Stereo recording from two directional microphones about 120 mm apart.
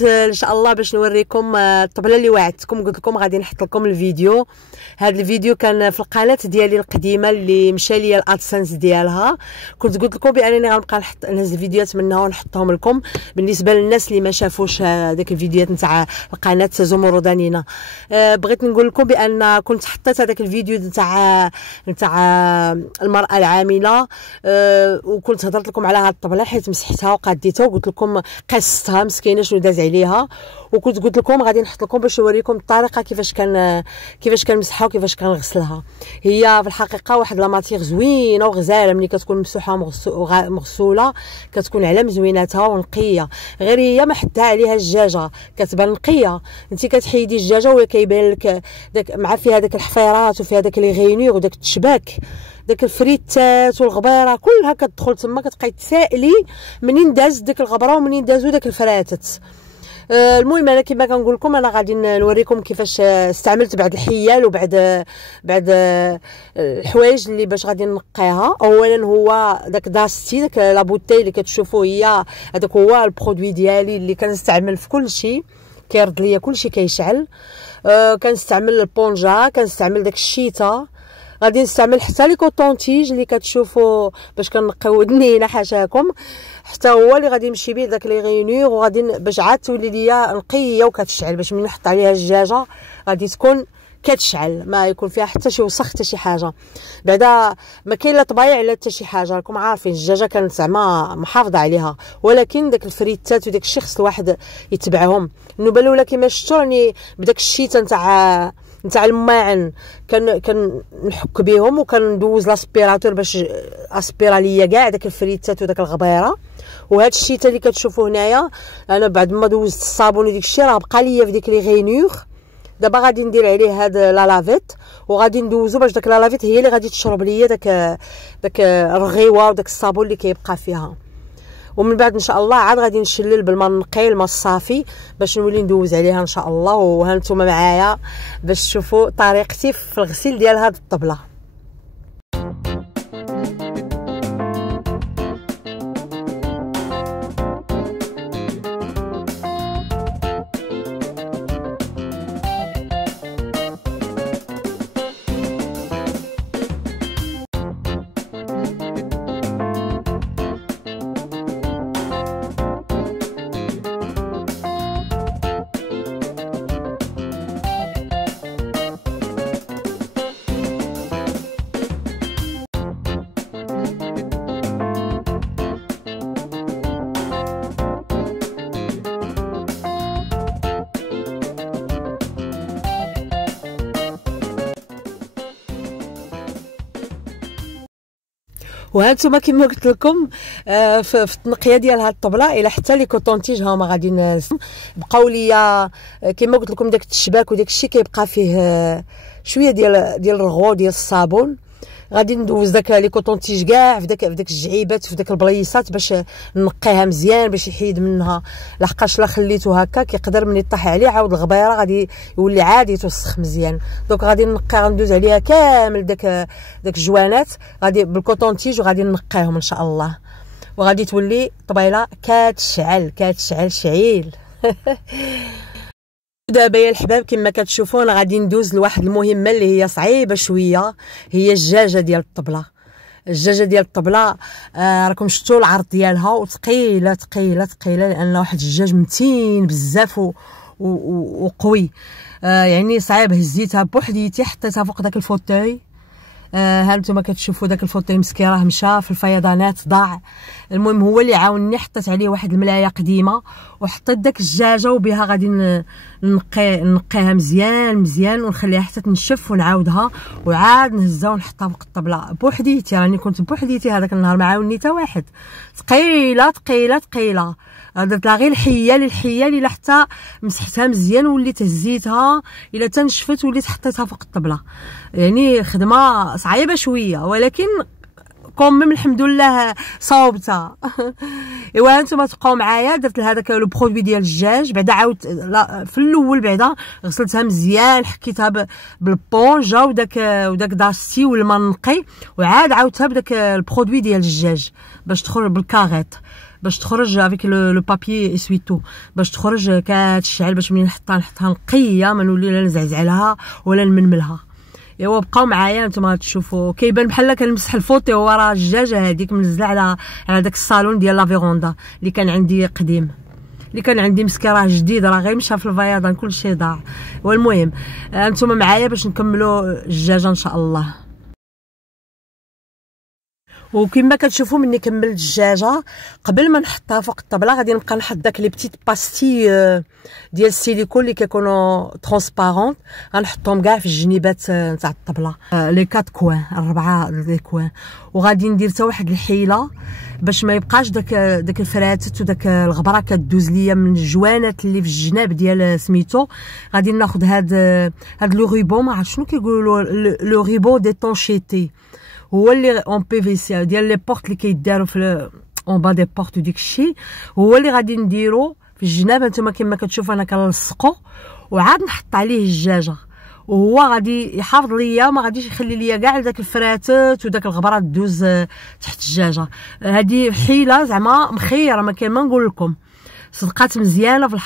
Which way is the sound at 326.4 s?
45° left (ahead or behind).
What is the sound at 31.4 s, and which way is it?
Speech, 50° left (ahead or behind).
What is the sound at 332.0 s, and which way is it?
Speech, 25° left (ahead or behind).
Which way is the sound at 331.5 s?
5° left (ahead or behind).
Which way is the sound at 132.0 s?
25° left (ahead or behind).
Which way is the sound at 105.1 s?
20° left (ahead or behind).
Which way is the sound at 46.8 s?
50° left (ahead or behind).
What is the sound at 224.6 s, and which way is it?
Speech, 45° left (ahead or behind).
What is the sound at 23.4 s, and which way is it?
Speech, 90° left.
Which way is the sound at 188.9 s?
70° left (ahead or behind).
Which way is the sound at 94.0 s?
45° left (ahead or behind).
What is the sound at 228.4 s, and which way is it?
Speech, 45° left (ahead or behind).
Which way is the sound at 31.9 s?
30° left (ahead or behind).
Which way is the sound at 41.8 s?
70° left (ahead or behind).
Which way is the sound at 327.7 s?
25° left (ahead or behind).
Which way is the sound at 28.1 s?
60° left (ahead or behind).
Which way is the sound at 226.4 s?
60° left (ahead or behind).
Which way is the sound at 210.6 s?
30° left (ahead or behind).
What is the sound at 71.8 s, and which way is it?
Speech, 55° left (ahead or behind).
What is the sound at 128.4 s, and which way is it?
Speech, 40° left (ahead or behind).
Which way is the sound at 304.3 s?
10° left (ahead or behind).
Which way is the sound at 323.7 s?
15° left (ahead or behind).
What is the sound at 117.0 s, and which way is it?
Speech, 30° left (ahead or behind).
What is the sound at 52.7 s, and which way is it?
Speech, 55° left (ahead or behind).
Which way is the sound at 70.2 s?
45° left (ahead or behind).